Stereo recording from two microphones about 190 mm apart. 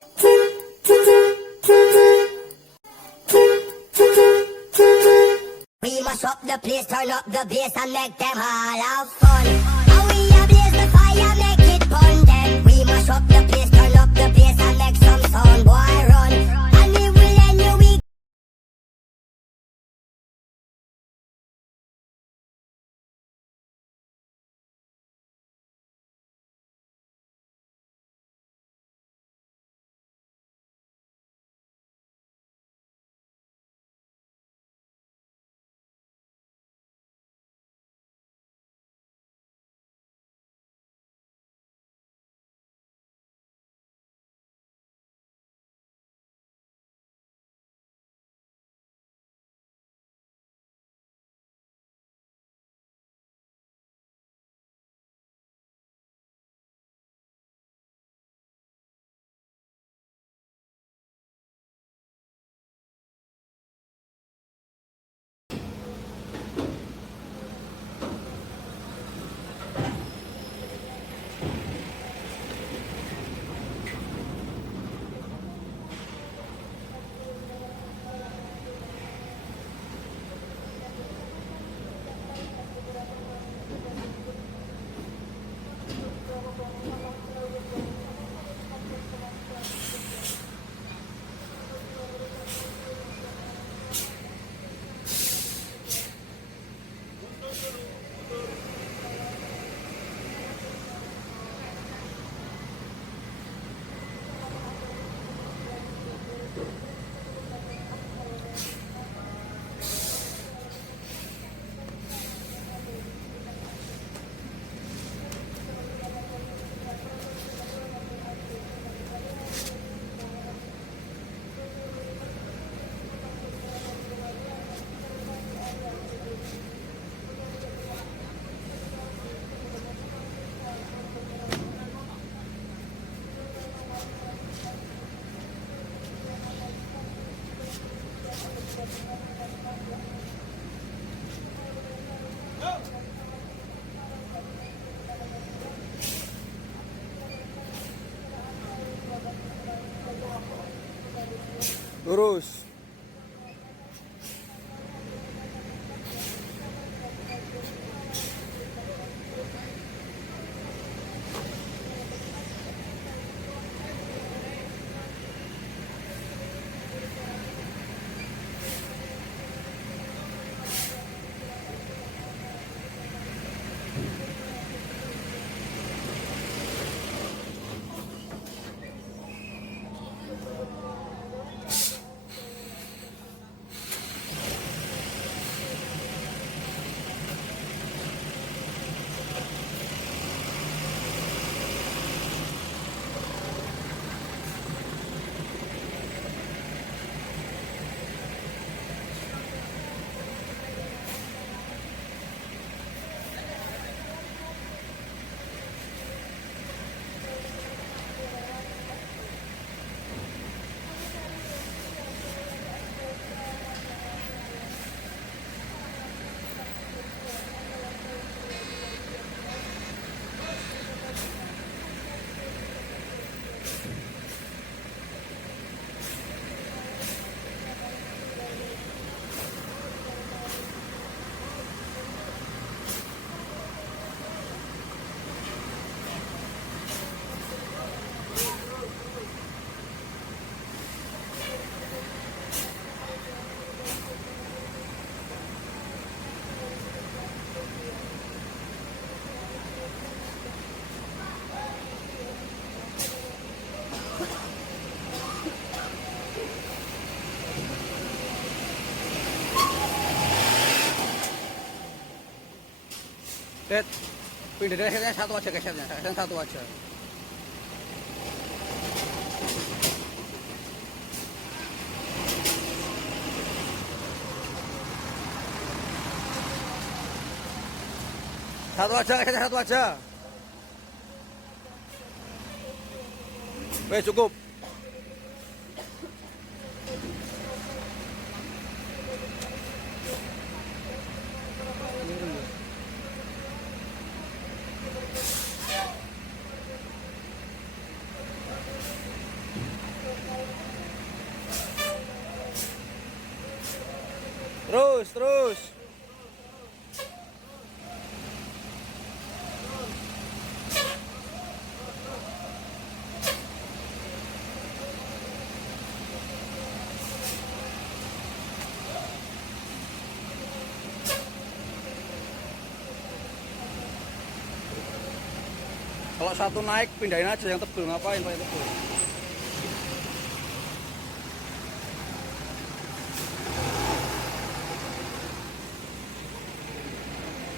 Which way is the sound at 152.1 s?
15° left (ahead or behind).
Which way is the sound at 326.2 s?
10° left (ahead or behind).